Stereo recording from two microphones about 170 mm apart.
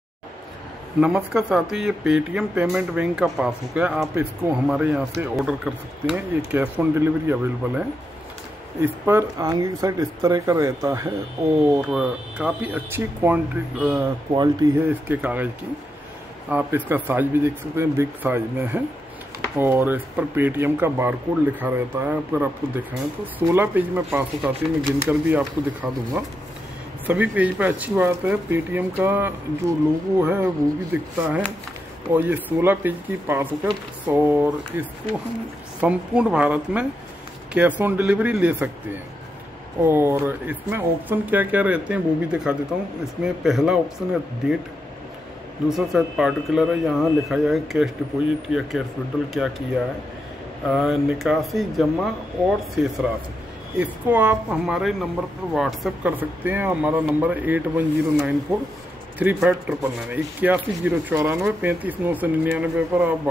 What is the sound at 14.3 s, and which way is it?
Speech, 25° right (ahead or behind).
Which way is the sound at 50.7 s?
Centre (ahead or behind).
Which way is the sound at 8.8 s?
15° right (ahead or behind).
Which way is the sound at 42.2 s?
5° right (ahead or behind).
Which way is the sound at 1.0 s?
5° right (ahead or behind).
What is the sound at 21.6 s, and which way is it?
Speech, 15° right (ahead or behind).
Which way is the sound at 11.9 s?
5° right (ahead or behind).